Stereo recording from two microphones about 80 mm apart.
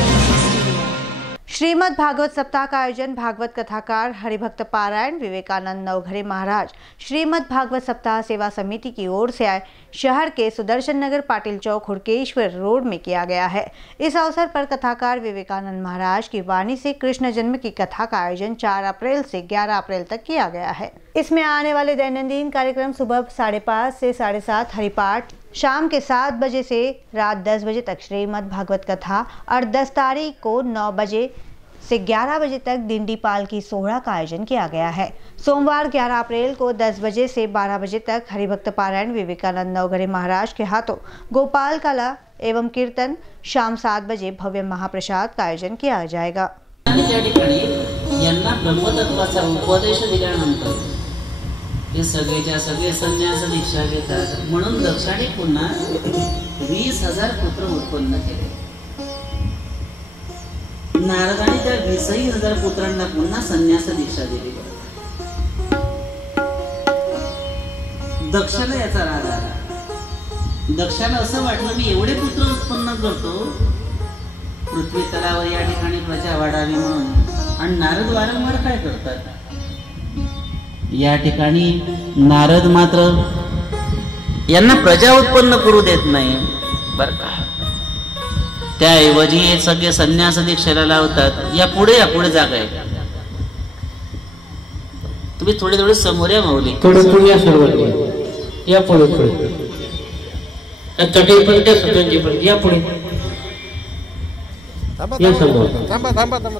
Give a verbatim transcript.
श्रीमद् भागवत सप्ताह का आयोजन भागवत कथाकार हरिभक्त पारायण विवेकानंद नवघरे महाराज श्रीमद् भागवत सप्ताह सेवा समिति की ओर से आए शहर के सुदर्शन नगर पाटिल चौक हुड़केश्वर रोड में किया गया है। इस अवसर पर कथाकार विवेकानंद महाराज की वाणी से कृष्ण जन्म की कथा का आयोजन चार अप्रैल से ग्यारह अप्रैल तक किया गया है। इसमें आने वाले दैनंदिन कार्यक्रम सुबह साढ़े पाँच से साढ़े सात हरिपाठ, शाम के सात बजे से रात दस बजे तक श्रीमद् भागवत कथा और दस तारीख को नौ बजे से ग्यारह बजे तक दिंडी पालकी सोहरा का आयोजन किया गया है। सोमवार ग्यारह अप्रैल को दस बजे से बारह बजे तक हरिभक्त पारायण विवेकानंद नवघरे महाराज के हाथों गोपाल कला एवं कीर्तन, शाम सात बजे भव्य महाप्रसाद का आयोजन किया जाएगा। हे सगळेच्या सगळे संन्यास दीक्षा घेतात म्हणून दक्षाने पुन्हा वीस हजार पुत्र उत्पन्न केले। नारदाने त्या वीसही हजार पुत्रांना पुन्हा संन्यास दीक्षा दिली। दक्षाला याचा राग आला। दक्षाला असं वाटलं मी एवढे पुत्र उत्पन्न करतो, पृथ्वी तलावर या ठिकाणी प्रजा वाढावी म्हणून, आणि नारद वारंवार काय करतात, या ठिकाणी नारद मात्र यांना प्रजा उत्पन्न करू देत नाही बर का। त्याऐवजी हे सगळे संन्यास दीक्षेला लावतात। या पुढे या पुढे जागा आहे, तुम्ही थोडे थोडे समोर या माऊली, थोडे पुढे या सर्व या पुढे पुढे चटई पण त्या सगळ्यांची पण या पुढे या समोर थांबा थांबा थांबा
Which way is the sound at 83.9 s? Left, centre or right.
Right.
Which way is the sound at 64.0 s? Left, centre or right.
Right.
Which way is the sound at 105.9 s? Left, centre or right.
Right.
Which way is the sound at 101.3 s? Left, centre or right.
Centre.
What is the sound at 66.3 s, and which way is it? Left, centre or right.
Sitar, right.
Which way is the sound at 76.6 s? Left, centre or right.
Right.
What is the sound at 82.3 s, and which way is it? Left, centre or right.
Mantra, centre.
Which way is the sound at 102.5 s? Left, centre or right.
Right.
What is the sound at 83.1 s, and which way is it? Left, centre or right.
Mantra, right.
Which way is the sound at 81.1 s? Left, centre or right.
Right.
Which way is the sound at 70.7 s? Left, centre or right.
Right.